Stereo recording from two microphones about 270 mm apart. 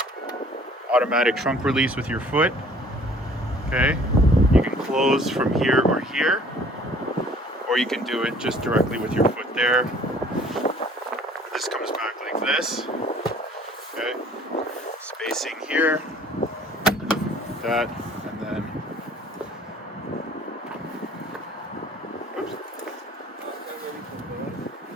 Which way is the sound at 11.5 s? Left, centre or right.
Centre.